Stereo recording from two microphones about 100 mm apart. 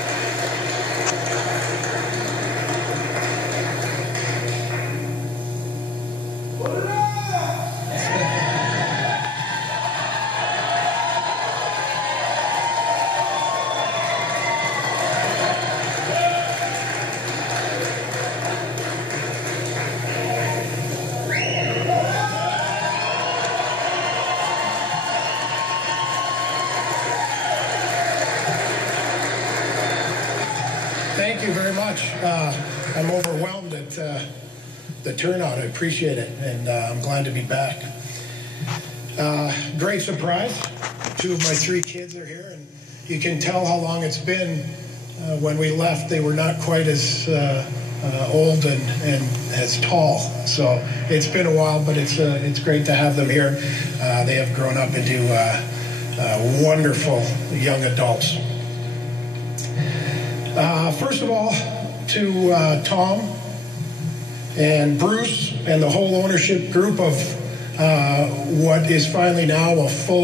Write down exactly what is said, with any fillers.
Thank you very much. Uh, I'm overwhelmed at uh, the turnout. I appreciate it, and uh, I'm glad to be back. Uh, great surprise. Two of my three kids are here, and you can tell how long it's been. Uh, when we left, they were not quite as uh, uh, old and, and as tall. So it's been a while, but it's uh, it's great to have them here. Uh, they have grown up into uh, uh, wonderful young adults. Uh, first of all, to uh, Tom and Bruce and the whole ownership group of uh, what is finally now a full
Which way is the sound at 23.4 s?
60° right (ahead or behind).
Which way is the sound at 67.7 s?
45° right (ahead or behind).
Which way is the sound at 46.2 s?
40° right (ahead or behind).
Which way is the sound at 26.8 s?
55° right (ahead or behind).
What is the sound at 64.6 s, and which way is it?
Speech, 45° right (ahead or behind).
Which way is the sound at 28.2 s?
55° right (ahead or behind).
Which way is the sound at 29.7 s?
55° right (ahead or behind).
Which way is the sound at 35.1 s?
50° right (ahead or behind).